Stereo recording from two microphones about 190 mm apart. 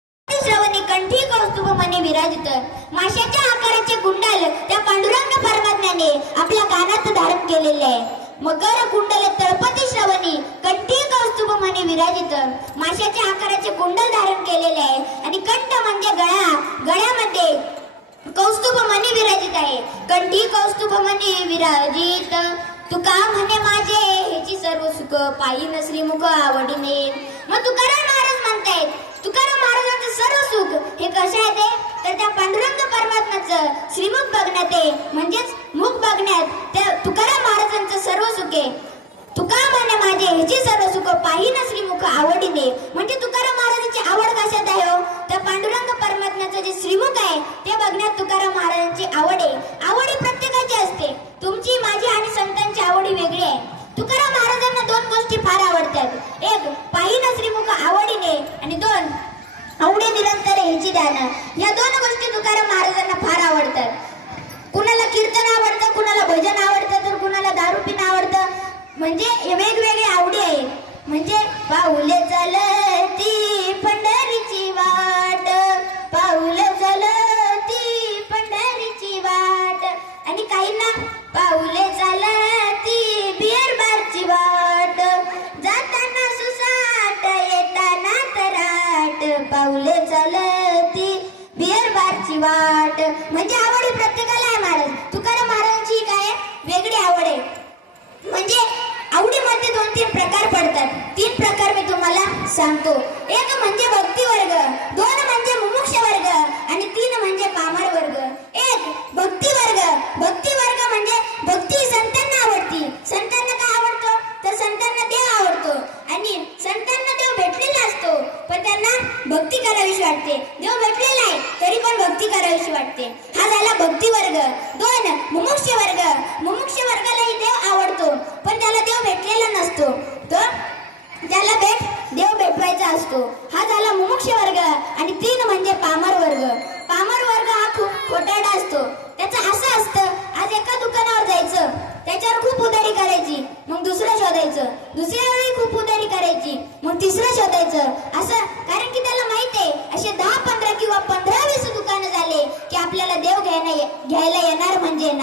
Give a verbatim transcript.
श्रवणी कंठी कौस्तुभ मने विराजित माशाच्या आकाराचे कुंडल त्या पांडुरंग परमात्म्याने आपल्या कानात धारण केलेले आहे. मकर कुंडल तळपती श्रवणी कंठी कौस्तुभ मने विराजित माशाच्या आकाराचे कुंडल धारण केलेले आहे आणि कंठ म्हणजे गळा, गळ्यामध्ये कौस्तुभ मने विराजित आहे. कंठी कौस्तुभ मने विराजित तुका म्हणे माझे हेची सर्व सुख पायी श्रीमुख आवडीने. मग तुकाराम महाराज म्हणतायत तुकाराम महाराजांचं सर्व सुख हे कसं आहे तर त्या पांडुरंग परमात्म्याचं श्रीमुख बघण्यात आहे, म्हणजेच मुख बघण्यात त्या तुकाराम महाराजांचं सर्व सुख आहे. तुका म्हणे माझे ह्याची सर्व सुख पाहिन श्रीमुख आवडीने. म्हणजे तुकाराम महाराजांची आवड कशात आहे हो त्या पांडुरंग परमात्म्याचं जे श्रीमुख आहे ते बघण्यात तुकाराम महाराजांची आवड आहे. आवडी प्रत्येकाची असते, तुमची माझी आणि संतांची आवडी वेगळी आहे. तुकाराम महाराजांना दोन गोष्टी फार आवडतात, एक पाहिन श्रीमुख आवडीने आणि दोन आवडे निरंतर ह्याची ध्यान. या दोन गोष्टी तुकाराम महाराजांना फार आवडतात. कुणाला कीर्तन आवडतं, कुणाला भजन आवडतं, तर कुणाला दारू पिणं आवडतं. म्हणजे वेगवेगळे आवडी आहेत. म्हणजे पाऊले चालती पंढरीची वाट, पाऊल चालती पंढरीची वाट, आणि काहींना पाऊले चालती बिअरबारची वाट, जाताना सुसाट येताना तराट, पाऊले चालती बिअरबारची वाट. म्हणजे आवडी प्रत्येकाला आहे महाराज. तुकाराम महाराजांची काय वेगळी आवड आहे. म्हणजे आवडीमध्ये दोन तीन प्रकार पडतात. तीन प्रकार मी तुम्हाला सांगतो. एक म्हणजे भक्ती वर्ग, दोन म्हणजे मुमुक्ष वर्ग आणि तीन म्हणजे पामर वर्ग. एक भक्ती वर्ग. भक्ती वर्ग म्हणजे भक्ती संतांना आवडती. संतांना काय आवडतं तर संतांना देव आवडतो आणि संतांना देव भेटलेला असतो पण त्यांना भक्ती करावीशी वाटते. देव भेटलेला आहे तरी पण भक्ती करावीशी वाटते. हा झाला भक्ती वर्ग. दोन मुमुक्ष वर्ग. मुमुक्ष वर्गालाही देव आवडतो पण त्याला देव भेटलेला नसतो, तर त्याला भेट देव भेटवायचा असतो. हा झाला मुमुक्ष वर्ग. आणि तीन म्हणजे पामर वर्ग. पामर वर्ग हा खूप खोटारडा असतो. त्याचं असं असतं आज एका दुकानावर जायचं, त्याच्यावर खूप उधारी करायची, मग दुसरं शोधायचं, दुसऱ्या वेळी खूप उधारी करायची, मग तिसरं शोधायचं, असं. कारण की त्याला माहित आहे असे दहा पंधरा किंवा पंधरा वीस दुकानं झाले की आपल्याला देव घ्यायला घ्यायला येणार म्हणजे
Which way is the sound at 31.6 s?
35° left (ahead or behind).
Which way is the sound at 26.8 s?
90° left.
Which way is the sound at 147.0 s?
35° left (ahead or behind).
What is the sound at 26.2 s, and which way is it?
A woman's voice, 40° left (ahead or behind).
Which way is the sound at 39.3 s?
40° left (ahead or behind).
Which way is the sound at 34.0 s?
35° left (ahead or behind).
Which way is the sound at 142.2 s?
35° left (ahead or behind).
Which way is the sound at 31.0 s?
90° left.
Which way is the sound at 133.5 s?
40° left (ahead or behind).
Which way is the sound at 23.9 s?
35° left (ahead or behind).